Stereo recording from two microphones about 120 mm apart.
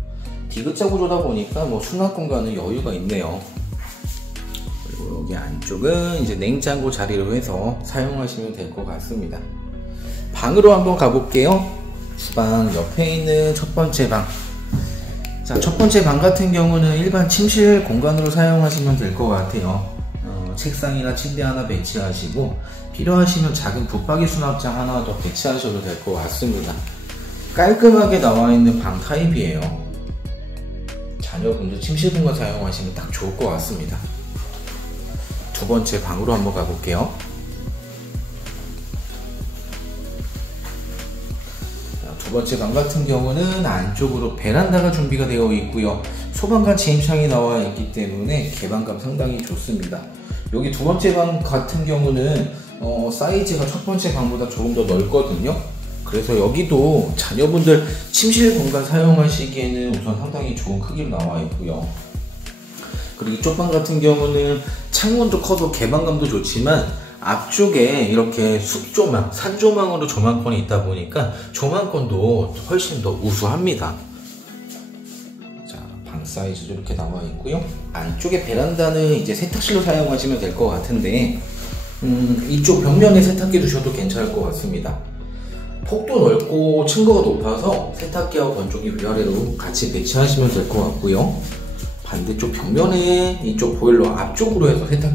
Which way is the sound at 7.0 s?
25° right (ahead or behind).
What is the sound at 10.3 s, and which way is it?
Speech, centre (ahead or behind).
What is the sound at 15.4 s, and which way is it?
Speech, 5° left (ahead or behind).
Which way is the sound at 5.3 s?
20° left (ahead or behind).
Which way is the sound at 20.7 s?
15° left (ahead or behind).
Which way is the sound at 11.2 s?
25° left (ahead or behind).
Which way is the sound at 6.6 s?
10° right (ahead or behind).